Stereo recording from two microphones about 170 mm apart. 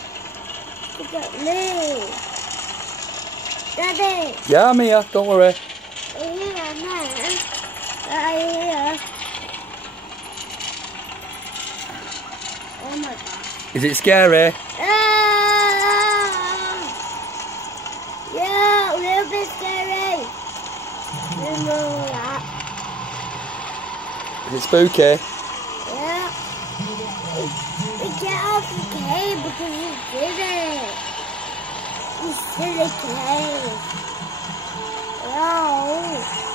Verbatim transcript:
Look at me. Daddy. Yeah, Mia, don't worry. Here, man. Right here. Oh my God. Is it scary? Yeah, a little bit scary. Remember that. Is it spooky? Yeah. We get off the cave because we did it. We did the cave. Oh.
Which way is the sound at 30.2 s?
5° left (ahead or behind).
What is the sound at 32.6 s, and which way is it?
Speech, 20° left (ahead or behind).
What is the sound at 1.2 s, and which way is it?
Speech, 15° left (ahead or behind).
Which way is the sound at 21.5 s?
15° left (ahead or behind).